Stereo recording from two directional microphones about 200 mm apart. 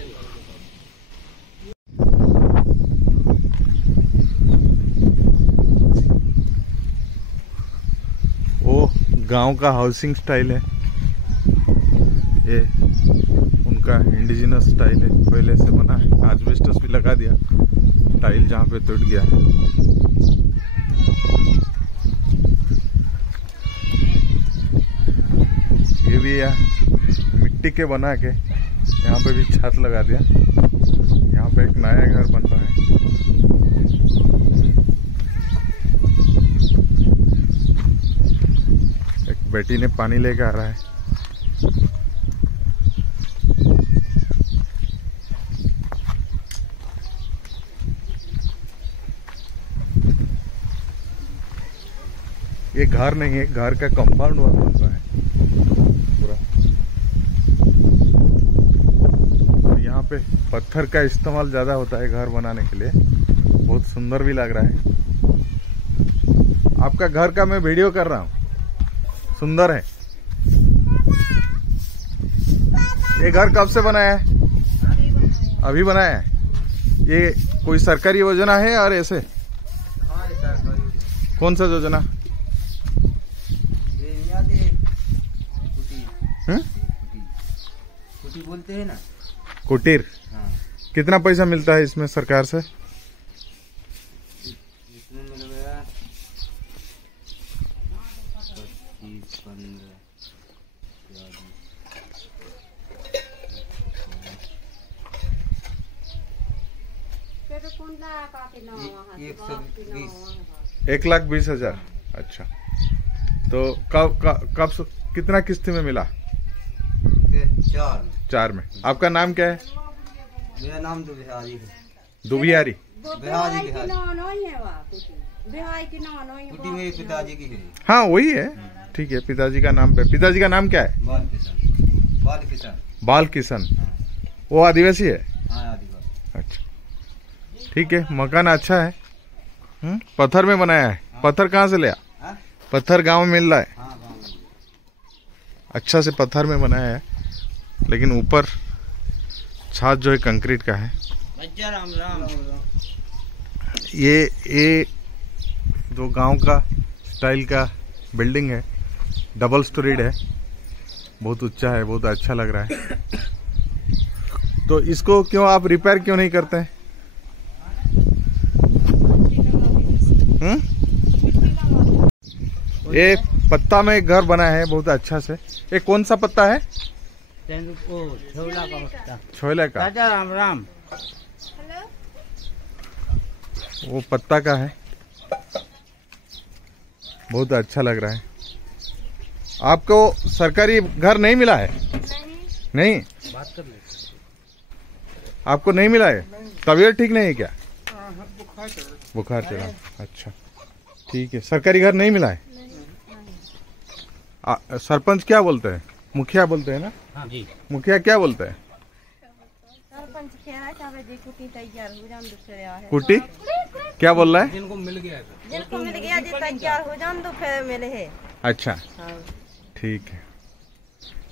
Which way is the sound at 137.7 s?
10° right (ahead or behind).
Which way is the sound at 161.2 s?
15° right (ahead or behind).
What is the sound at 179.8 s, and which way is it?
Speech, 20° left (ahead or behind).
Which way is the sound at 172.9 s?
Centre (ahead or behind).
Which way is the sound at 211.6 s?
Centre (ahead or behind).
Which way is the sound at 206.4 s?
15° right (ahead or behind).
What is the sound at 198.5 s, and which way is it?
Squish, centre (ahead or behind).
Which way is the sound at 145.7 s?
20° right (ahead or behind).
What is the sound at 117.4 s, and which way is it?
Speech, centre (ahead or behind).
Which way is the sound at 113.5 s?
Centre (ahead or behind).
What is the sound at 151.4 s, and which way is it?
Speech, 50° right (ahead or behind).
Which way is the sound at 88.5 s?
15° left (ahead or behind).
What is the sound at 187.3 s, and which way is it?
Speech, 10° right (ahead or behind).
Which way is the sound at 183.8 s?
Centre (ahead or behind).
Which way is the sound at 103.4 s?
50° left (ahead or behind).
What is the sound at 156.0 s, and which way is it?
Speech, 10° right (ahead or behind).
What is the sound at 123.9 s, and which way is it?
A man's voice, 15° right (ahead or behind).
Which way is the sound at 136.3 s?
10° right (ahead or behind).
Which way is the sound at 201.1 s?
15° right (ahead or behind).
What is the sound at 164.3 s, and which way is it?
Speech, 25° right (ahead or behind).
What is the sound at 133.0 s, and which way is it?
Speech, 10° right (ahead or behind).